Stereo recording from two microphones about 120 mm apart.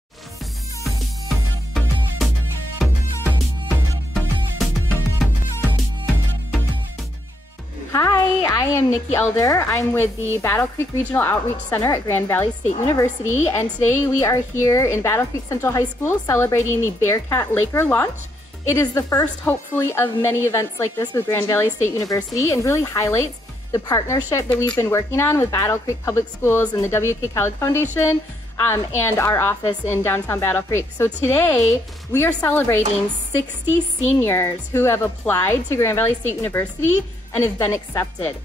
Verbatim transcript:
Hi, I am Nikki Elder. I'm with the Battle Creek Regional Outreach Center at Grand Valley State University, and today we are here in Battle Creek Central High School celebrating the Bearcat Laker launch. It is the first, hopefully, of many events like this with Grand Valley State University, and really highlights the partnership that we've been working on with Battle Creek Public Schools and the W K Kellogg Foundation um, and our office in downtown Battle Creek. So today we are celebrating sixty seniors who have applied to Grand Valley State University and have been accepted.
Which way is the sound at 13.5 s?
20° left (ahead or behind).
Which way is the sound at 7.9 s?
25° left (ahead or behind).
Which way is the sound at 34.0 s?
20° left (ahead or behind).